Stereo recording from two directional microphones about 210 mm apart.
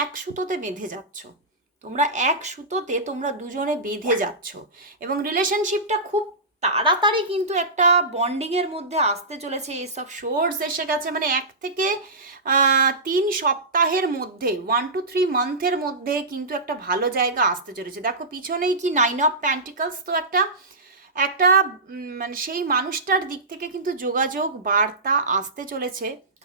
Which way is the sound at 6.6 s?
25° right (ahead or behind).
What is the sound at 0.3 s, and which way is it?
A woman's voice, 35° right (ahead or behind).